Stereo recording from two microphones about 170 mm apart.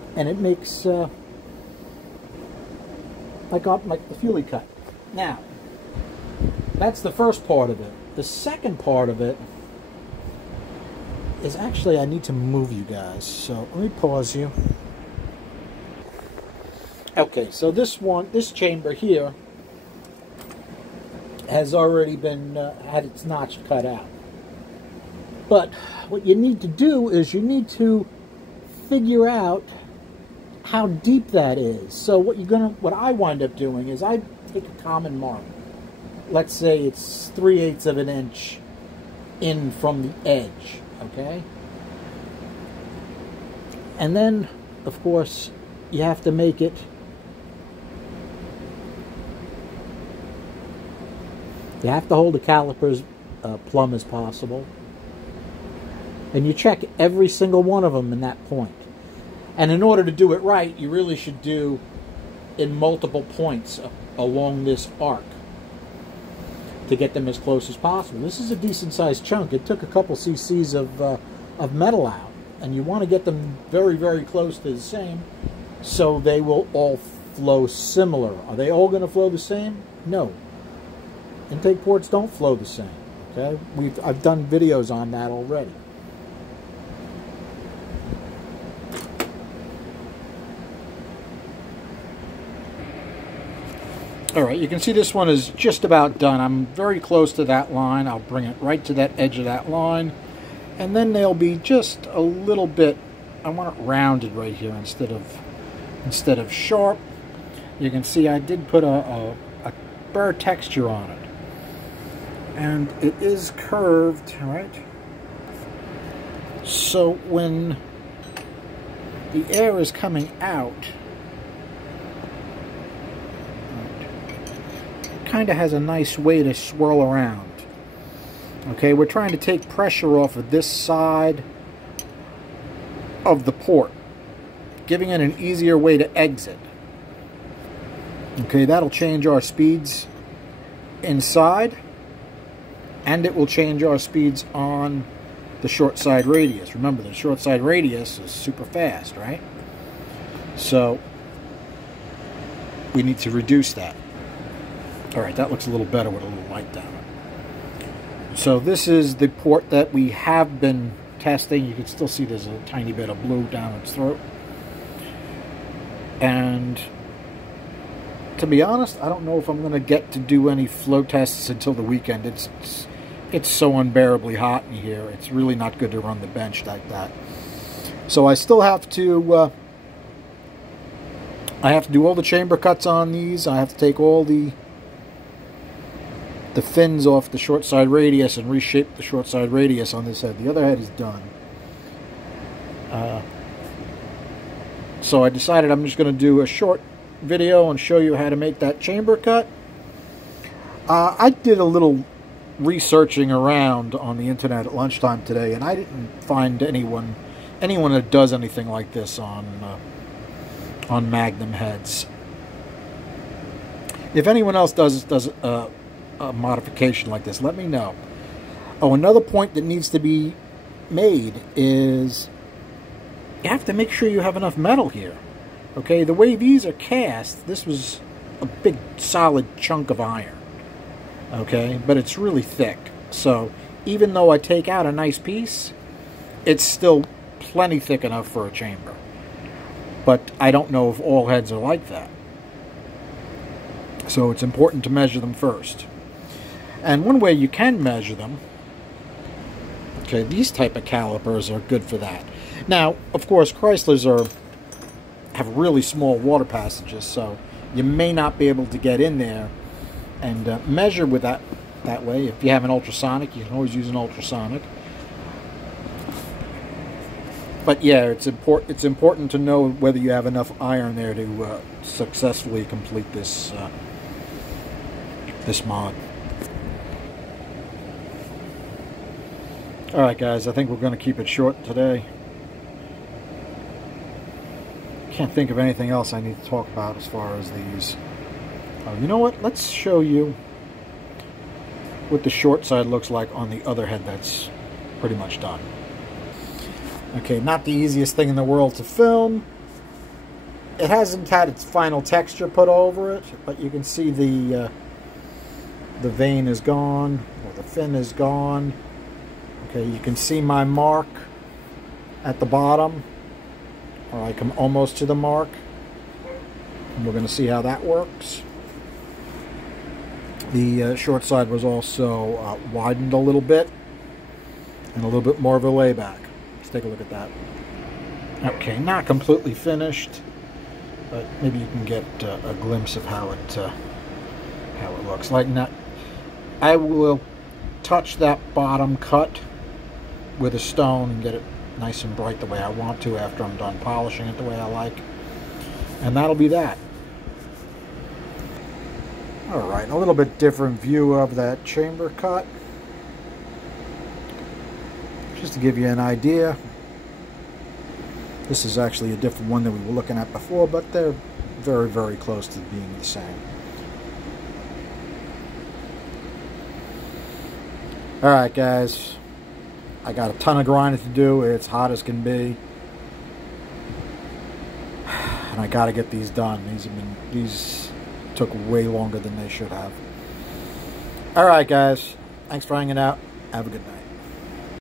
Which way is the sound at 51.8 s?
15° left (ahead or behind).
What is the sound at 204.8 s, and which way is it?
Speech, 25° right (ahead or behind).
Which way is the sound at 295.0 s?
10° right (ahead or behind).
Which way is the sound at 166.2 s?
10° right (ahead or behind).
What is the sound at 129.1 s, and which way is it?
Speech, 20° right (ahead or behind).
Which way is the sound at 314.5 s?
Centre (ahead or behind).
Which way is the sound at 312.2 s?
Centre (ahead or behind).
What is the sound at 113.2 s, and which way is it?
Speech, 20° right (ahead or behind).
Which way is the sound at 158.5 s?
20° right (ahead or behind).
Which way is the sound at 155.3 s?
15° right (ahead or behind).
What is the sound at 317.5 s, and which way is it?
Speech, centre (ahead or behind).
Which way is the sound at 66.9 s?
35° left (ahead or behind).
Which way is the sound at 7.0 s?
30° left (ahead or behind).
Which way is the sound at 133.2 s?
20° right (ahead or behind).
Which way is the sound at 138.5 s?
20° right (ahead or behind).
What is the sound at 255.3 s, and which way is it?
Speech, centre (ahead or behind).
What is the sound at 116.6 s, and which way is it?
Speech, 35° right (ahead or behind).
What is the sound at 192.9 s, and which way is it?
Speech, 10° right (ahead or behind).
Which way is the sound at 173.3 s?
10° right (ahead or behind).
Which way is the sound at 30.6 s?
25° left (ahead or behind).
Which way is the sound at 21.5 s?
35° left (ahead or behind).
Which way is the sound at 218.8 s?
15° right (ahead or behind).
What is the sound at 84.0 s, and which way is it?
Speech, 25° left (ahead or behind).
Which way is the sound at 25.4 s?
30° left (ahead or behind).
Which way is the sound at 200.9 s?
20° right (ahead or behind).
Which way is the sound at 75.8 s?
35° left (ahead or behind).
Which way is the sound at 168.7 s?
30° right (ahead or behind).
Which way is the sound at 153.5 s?
20° right (ahead or behind).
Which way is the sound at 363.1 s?
45° right (ahead or behind).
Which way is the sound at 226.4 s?
10° right (ahead or behind).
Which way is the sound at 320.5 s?
20° right (ahead or behind).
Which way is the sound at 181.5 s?
10° right (ahead or behind).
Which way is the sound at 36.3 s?
35° left (ahead or behind).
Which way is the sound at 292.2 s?
10° right (ahead or behind).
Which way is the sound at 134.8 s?
20° right (ahead or behind).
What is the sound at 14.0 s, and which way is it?
Speech, 15° left (ahead or behind).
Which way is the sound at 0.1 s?
30° left (ahead or behind).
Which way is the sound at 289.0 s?
5° right (ahead or behind).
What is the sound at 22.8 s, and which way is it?
Speech, 30° left (ahead or behind).